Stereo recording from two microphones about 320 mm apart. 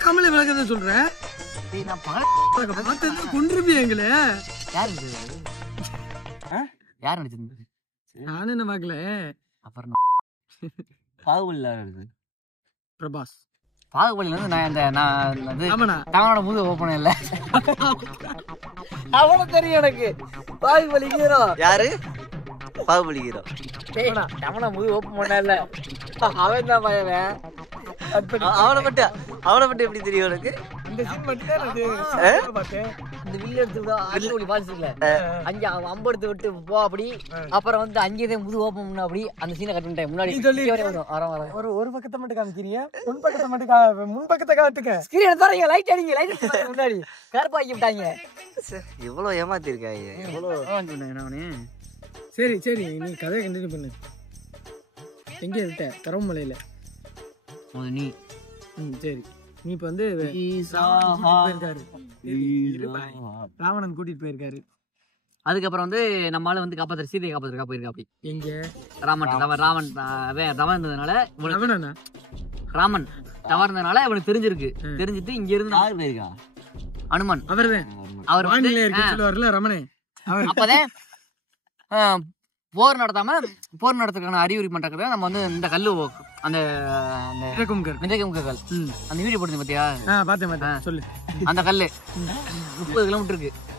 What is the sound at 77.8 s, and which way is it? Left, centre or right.
Speech, left.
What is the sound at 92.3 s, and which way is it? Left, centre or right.
Speech, left.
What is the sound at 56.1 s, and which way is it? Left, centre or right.
Speech, left.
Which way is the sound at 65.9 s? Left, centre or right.
Left.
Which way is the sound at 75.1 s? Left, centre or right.
Centre.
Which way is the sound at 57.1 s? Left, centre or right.
Centre.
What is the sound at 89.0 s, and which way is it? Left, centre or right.
Speech, centre.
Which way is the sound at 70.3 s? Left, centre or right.
Left.